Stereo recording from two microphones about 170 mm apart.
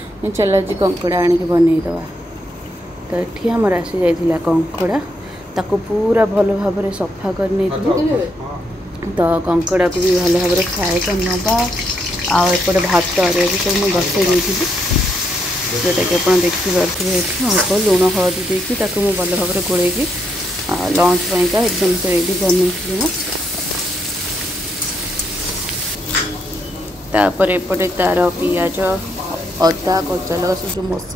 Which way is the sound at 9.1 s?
10° right (ahead or behind).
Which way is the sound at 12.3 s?
Centre (ahead or behind).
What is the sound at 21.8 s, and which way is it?
Speech, 5° right (ahead or behind).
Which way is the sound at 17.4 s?
Centre (ahead or behind).